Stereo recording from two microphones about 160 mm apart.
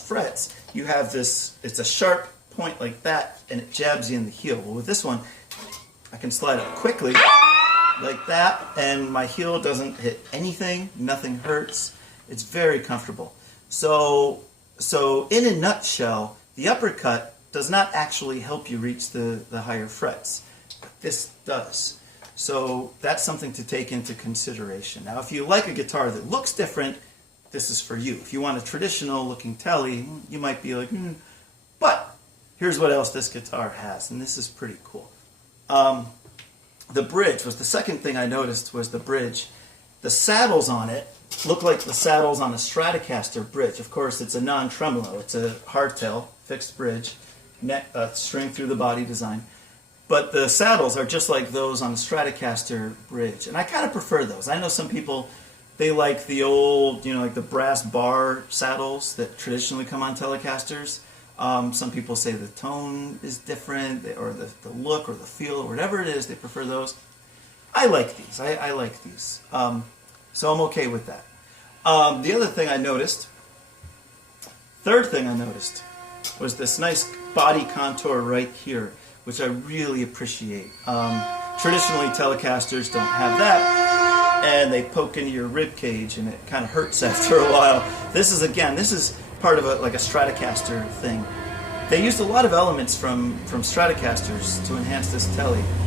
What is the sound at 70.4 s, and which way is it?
Speech, 10° left (ahead or behind).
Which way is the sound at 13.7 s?
20° left (ahead or behind).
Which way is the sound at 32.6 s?
15° left (ahead or behind).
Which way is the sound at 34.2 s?
15° left (ahead or behind).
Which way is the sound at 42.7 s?
10° left (ahead or behind).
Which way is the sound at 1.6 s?
15° left (ahead or behind).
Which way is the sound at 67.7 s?
10° left (ahead or behind).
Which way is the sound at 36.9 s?
15° left (ahead or behind).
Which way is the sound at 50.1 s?
15° left (ahead or behind).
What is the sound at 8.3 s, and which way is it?
Speech, 15° left (ahead or behind).